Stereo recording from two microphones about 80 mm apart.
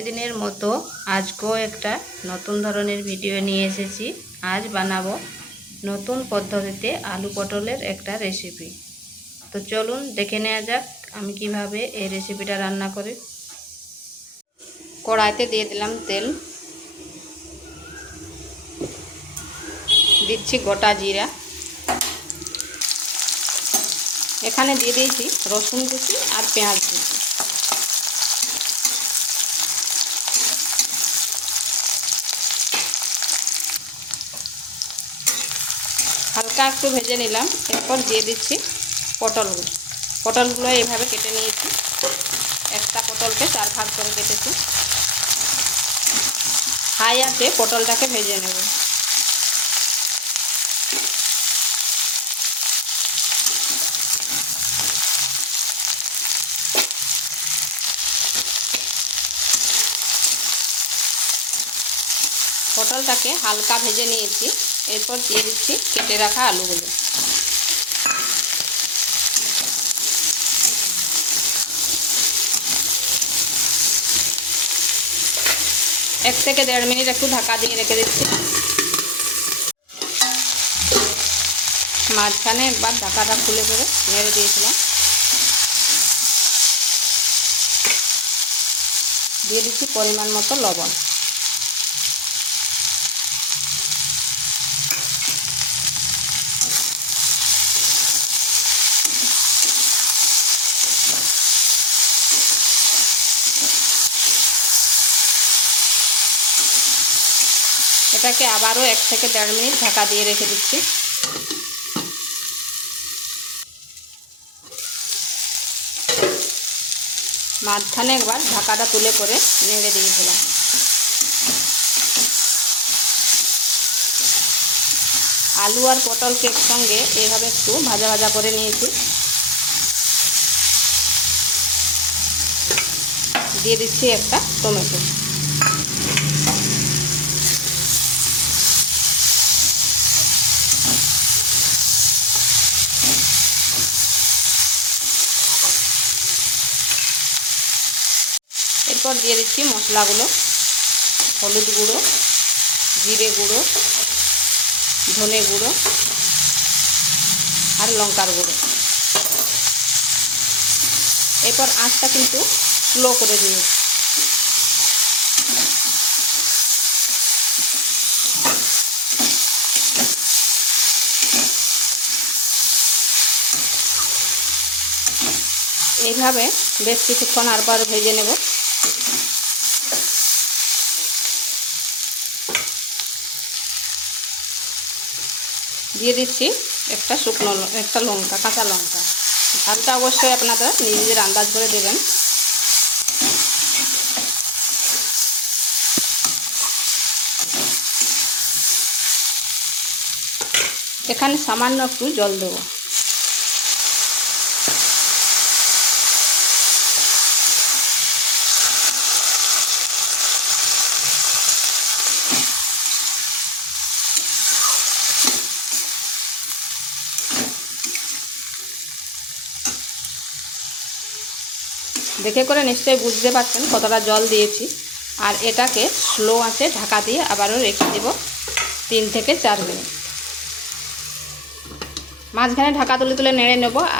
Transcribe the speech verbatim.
দিনের মতো আজকেও একটা নতুন ধরনের ভিডিও নিয়ে এসেছি। আজ বানাবো নতুন পদ্ধতিতে আলু পটলের একটা রেসিপি। তো চলুন দেখে নেওয়া যাক আমি কিভাবে এই রেসিপিটা রান্না করি। কড়াইতে দিয়ে দিলাম তেল, দিচ্ছি গোটা জিরা, এখানে দিয়ে দিয়েছি রসুন কুচি আর পেঁয়াজ কুচি। হালকা একটু ভেজে নিলাম, এরপর দিয়ে দিচ্ছি পটলগুলো। পটলগুলো এইভাবে কেটে নিয়েছি, একটা পটলকে চার ভাগ করে কেটেছি। হাই আঁচে পটলটাকে ভেজে নেব। পটলটাকে হালকা ভেজে নিয়েছি, এরপর দিয়ে দিচ্ছি কেটে রাখা আলুগুলো। এক থেকে দেড় মিনিট একটু ঢাকা দিয়ে রেখে দিচ্ছি। মাঝখানে একবার ঢাকাটা খুলে করে নেড়ে দিয়েছিলাম। দিয়ে দিচ্ছি পরিমাণ মতো লবণ। এটাকে আবারও এক থেকে দেড় মিনিট ঢাকা দিয়ে রেখে দিচ্ছি। মাঝখানে একবার ঢাকাটা তুলে করে নেড়ে দিয়েছিলাম। আলু আর পটলকে একসঙ্গে এইভাবে একটু ভাজা ভাজা করে নিয়েছি। দিয়ে দিচ্ছি একটা টমেটো। এরপর দিয়ে দিচ্ছি মশলাগুলো, হলুদ গুঁড়ো, জিরে গুঁড়ো, ধনে গুঁড়ো আর লঙ্কার গুঁড়ো। এরপর আঁচটা কিন্তু স্লো করে দিয়েছি। এইভাবে বেশ কিছুক্ষণ আরবার ভেজে নেব। দিয়ে দিচ্ছি একটা শুকনো একটা লঙ্কা, কাঁচা লঙ্কা। ঝালটা অবশ্যই আপনারা নিজেদের আন্দাজ করে দেবেন। এখানে সামান্য একটু জল দেব। দেখে করে নিশ্চয়ই বুঝতে পারছেন কতটা জল দিয়েছি। আর এটাকে স্লো আঁচে ঢাকা দিয়ে আবারও রেখে দেব তিন থেকে চার মিনিট। মাঝখানে ঢাকা তুলে তুলে নেড়ে নেব।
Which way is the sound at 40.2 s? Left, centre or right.
Centre.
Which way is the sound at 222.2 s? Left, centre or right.
Left.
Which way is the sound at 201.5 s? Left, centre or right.
Centre.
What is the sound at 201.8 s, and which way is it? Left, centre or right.
Frying, left.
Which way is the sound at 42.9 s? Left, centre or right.
Centre.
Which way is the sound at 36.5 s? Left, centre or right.
Centre.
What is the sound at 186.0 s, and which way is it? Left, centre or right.
Frying, centre.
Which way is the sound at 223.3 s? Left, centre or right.
Left.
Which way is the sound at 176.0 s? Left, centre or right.
Left.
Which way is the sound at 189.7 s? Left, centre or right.
Centre.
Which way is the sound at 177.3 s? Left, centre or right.
Left.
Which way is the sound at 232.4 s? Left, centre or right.
Centre.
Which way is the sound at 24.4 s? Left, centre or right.
Centre.